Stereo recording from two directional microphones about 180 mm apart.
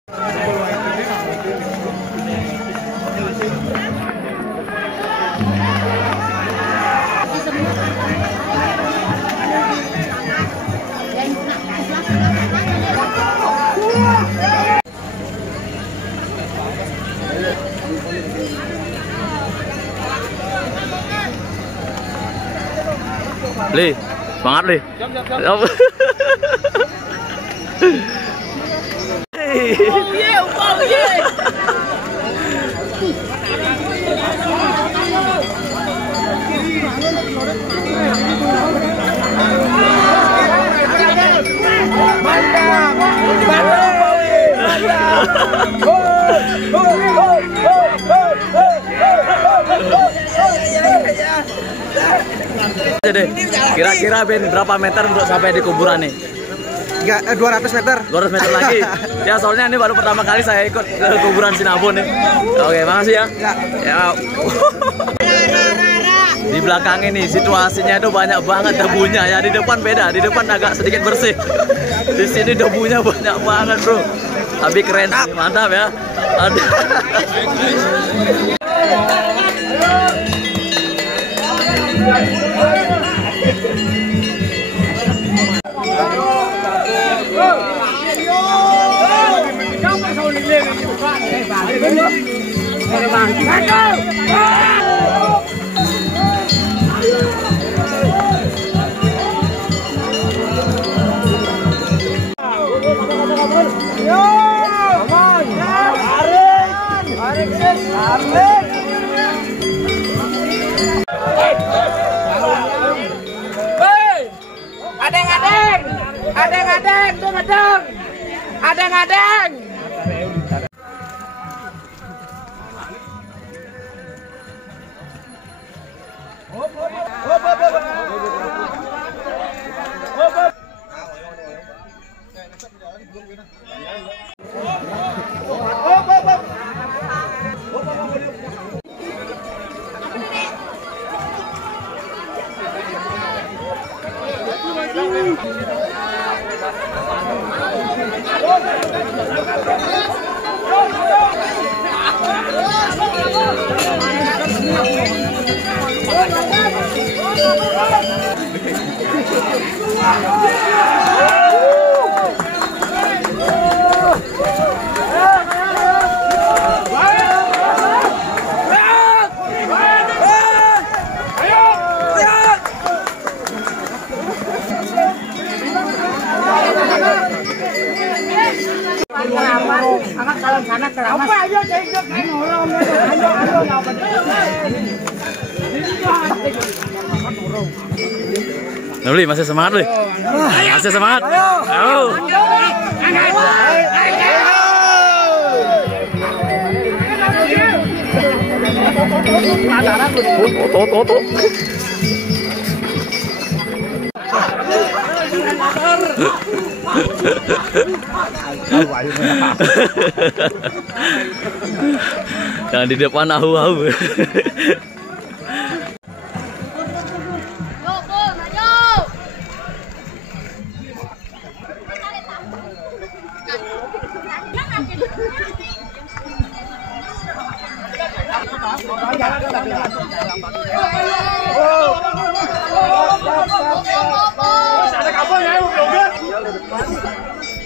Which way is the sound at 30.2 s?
15° right (ahead or behind).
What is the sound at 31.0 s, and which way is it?
Chatter, centre (ahead or behind).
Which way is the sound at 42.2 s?
10° right (ahead or behind).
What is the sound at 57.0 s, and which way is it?
Speech, 10° right (ahead or behind).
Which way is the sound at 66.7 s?
Centre (ahead or behind).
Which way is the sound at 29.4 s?
Centre (ahead or behind).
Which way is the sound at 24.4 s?
10° right (ahead or behind).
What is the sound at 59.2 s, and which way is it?
A man's voice, 10° left (ahead or behind).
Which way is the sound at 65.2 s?
50° right (ahead or behind).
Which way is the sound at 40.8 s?
65° right (ahead or behind).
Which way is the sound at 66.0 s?
40° right (ahead or behind).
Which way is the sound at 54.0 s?
5° left (ahead or behind).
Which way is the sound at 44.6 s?
5° left (ahead or behind).